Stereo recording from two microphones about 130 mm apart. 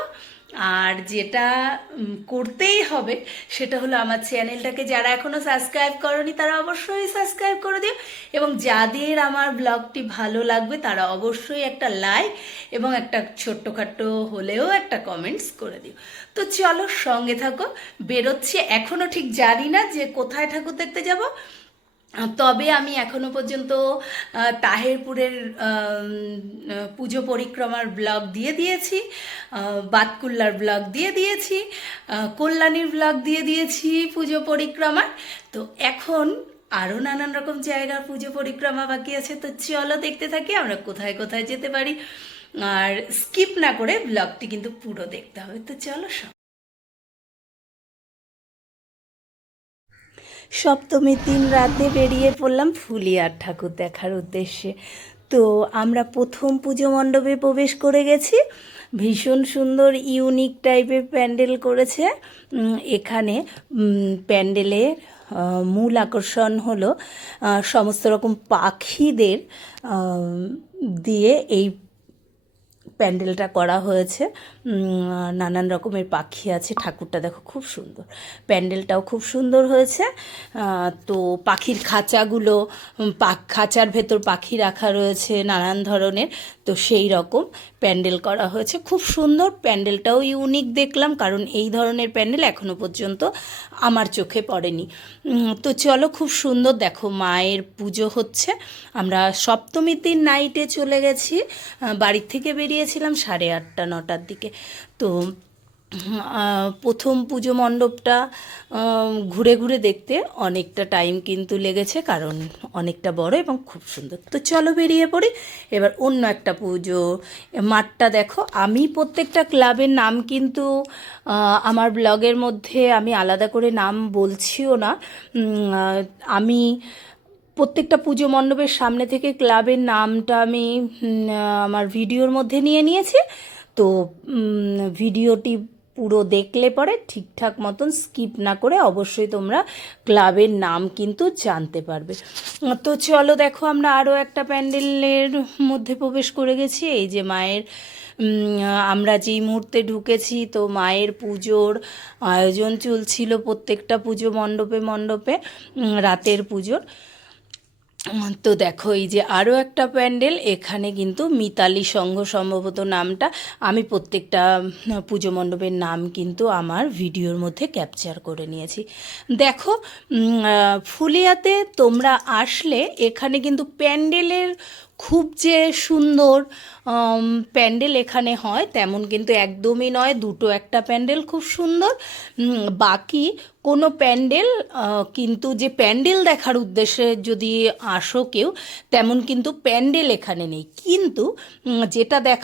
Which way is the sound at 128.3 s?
5° right (ahead or behind).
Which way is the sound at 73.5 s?
5° right (ahead or behind).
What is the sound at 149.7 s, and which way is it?
A woman's voice, 10° right (ahead or behind).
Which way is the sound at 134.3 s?
5° right (ahead or behind).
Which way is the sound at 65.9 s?
5° right (ahead or behind).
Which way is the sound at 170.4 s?
15° right (ahead or behind).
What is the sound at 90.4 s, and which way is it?
Speech, 5° right (ahead or behind).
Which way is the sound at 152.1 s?
25° right (ahead or behind).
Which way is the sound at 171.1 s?
15° right (ahead or behind).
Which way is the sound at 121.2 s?
20° right (ahead or behind).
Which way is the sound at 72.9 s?
20° right (ahead or behind).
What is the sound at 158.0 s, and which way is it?
A woman's voice, 5° left (ahead or behind).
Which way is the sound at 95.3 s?
Centre (ahead or behind).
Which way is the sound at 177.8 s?
10° right (ahead or behind).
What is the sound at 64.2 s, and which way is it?
A woman's voice, 5° right (ahead or behind).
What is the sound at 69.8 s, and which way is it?
A woman's voice, 20° right (ahead or behind).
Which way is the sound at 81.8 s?
20° right (ahead or behind).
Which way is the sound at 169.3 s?
Centre (ahead or behind).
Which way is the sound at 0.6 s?
5° left (ahead or behind).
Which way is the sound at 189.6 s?
15° right (ahead or behind).